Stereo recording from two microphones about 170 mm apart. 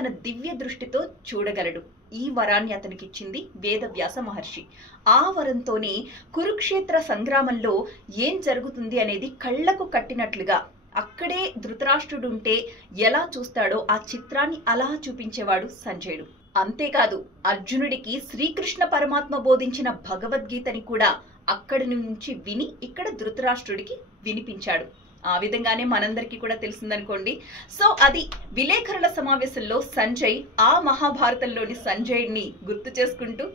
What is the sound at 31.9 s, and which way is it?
A woman's voice, 20° right (ahead or behind).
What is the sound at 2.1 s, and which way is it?
Speech, 20° right (ahead or behind).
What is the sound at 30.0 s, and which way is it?
A woman's voice, 20° right (ahead or behind).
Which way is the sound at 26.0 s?
20° right (ahead or behind).